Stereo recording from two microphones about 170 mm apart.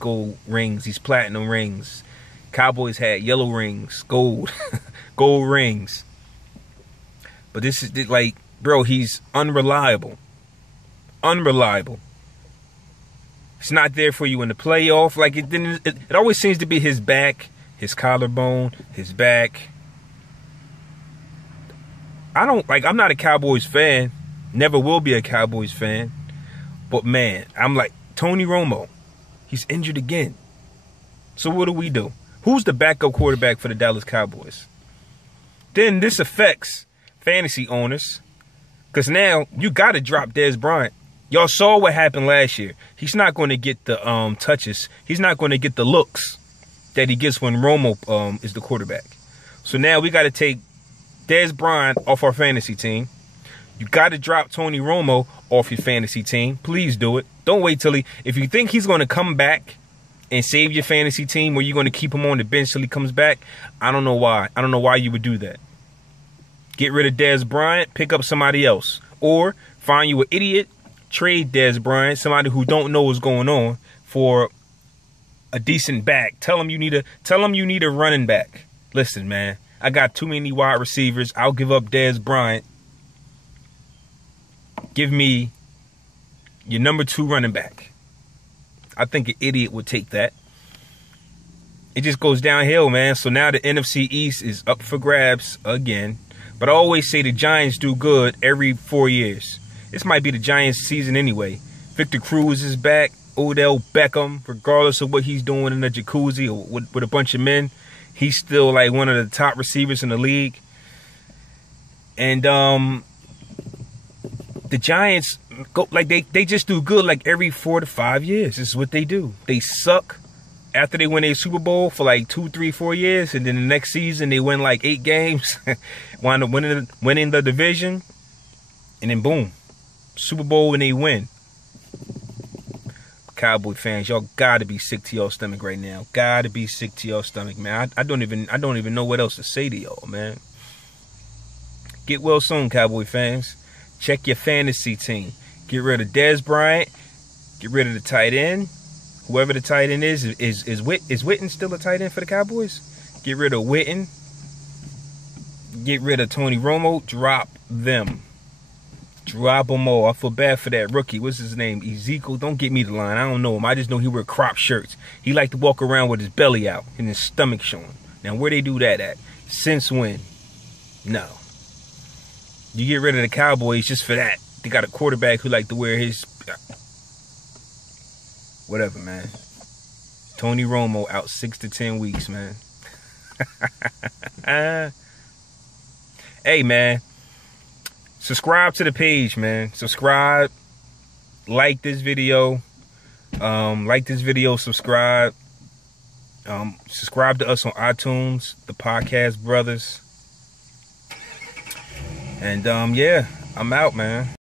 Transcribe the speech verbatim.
gold rings, these platinum rings. Cowboys had yellow rings, gold, gold rings. But this is like, bro, he's unreliable. Unreliable. It's not there for you in the playoff. Like it didn't. It, it always seems to be his back, his collarbone, his back. I don't like. I'm not a Cowboys fan. Never will be a Cowboys fan. But man, I'm like Tony Romo. He's injured again. So what do we do? Who's the backup quarterback for the Dallas Cowboys? Then this affects fantasy owners. Because now you got to drop Dez Bryant. Y'all saw what happened last year. He's not going to get the um, touches. He's not going to get the looks that he gets when Romo um, is the quarterback. So now we got to take Dez Bryant off our fantasy team. You got to drop Tony Romo off your fantasy team. Please do it. Don't wait till he... If you think he's going to come back and save your fantasy team, or you're going to keep him on the bench till he comes back, I don't know why. I don't know why you would do that. Get rid of Dez Bryant, pick up somebody else. Or find you an idiot, trade Dez Bryant, somebody who don't know what's going on, for a decent back. Tell him you need a tell him you need a running back. Listen, man, I got too many wide receivers. I'll give up Dez Bryant. Give me your number two running back. I think an idiot would take that. It just goes downhill, man. So now the N F C East is up for grabs again. But I always say the Giants do good every four years. This might be the Giants' season anyway. Victor Cruz is back. Odell Beckham, regardless of what he's doing in the jacuzzi or with, with a bunch of men, he's still like one of the top receivers in the league. And um, the Giants, go like they, they just do good like every four to five years. This is what they do. They suck after they win a Super Bowl for like two, three, four years. And then the next season, they win like eight games. Wind up winning, winning the division. And then boom, Super Bowl and they win. Cowboy fans, y'all gotta be sick to your stomach right now. Gotta be sick to your stomach, man. I, I don't even I don't even know what else to say to y'all, man. Get well soon, Cowboy fans. Check your fantasy team. Get rid of Dez Bryant. Get rid of the tight end. Whoever the tight end is, is is Witt is Witten still a tight end for the Cowboys? Get rid of Witten. Get rid of Tony Romo. Drop them. Drop them all. I feel bad for that rookie. What's his name? Ezekiel. Don't get me the line. I don't know him. I just know he wear crop shirts. He like to walk around with his belly out and his stomach showing. Now, where they do that at? Since when? No. You get rid of the Cowboys just for that. They got a quarterback who like to wear his... Whatever, man. Tony Romo out six to ten weeks, man. Hey, man. Subscribe to the page, man. Subscribe. Like this video. Um, like this video. Subscribe. Um, subscribe to us on iTunes, the Podcast Brothers. And um, yeah, I'm out, man.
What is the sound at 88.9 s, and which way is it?
Speech, 5° left (ahead or behind).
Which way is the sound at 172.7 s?
10° left (ahead or behind).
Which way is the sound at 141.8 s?
10° left (ahead or behind).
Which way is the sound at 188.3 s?
10° left (ahead or behind).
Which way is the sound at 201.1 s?
55° right (ahead or behind).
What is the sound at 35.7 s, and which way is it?
Speech, 10° left (ahead or behind).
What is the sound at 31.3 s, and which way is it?
Speech, 10° left (ahead or behind).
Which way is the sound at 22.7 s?
10° left (ahead or behind).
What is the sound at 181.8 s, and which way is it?
Speech, 10° left (ahead or behind).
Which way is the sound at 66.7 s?
5° left (ahead or behind).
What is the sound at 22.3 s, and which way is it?
Speech, 10° left (ahead or behind).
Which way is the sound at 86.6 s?
5° left (ahead or behind).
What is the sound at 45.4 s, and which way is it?
Speech, 10° left (ahead or behind).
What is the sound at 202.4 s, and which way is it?
Speech, 15° left (ahead or behind).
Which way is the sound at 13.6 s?
10° left (ahead or behind).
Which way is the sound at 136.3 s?
5° left (ahead or behind).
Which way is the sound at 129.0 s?
5° left (ahead or behind).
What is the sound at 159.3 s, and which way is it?
Speech, 10° left (ahead or behind).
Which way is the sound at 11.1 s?
10° left (ahead or behind).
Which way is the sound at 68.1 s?
5° left (ahead or behind).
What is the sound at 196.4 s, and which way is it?
Speech, 10° left (ahead or behind).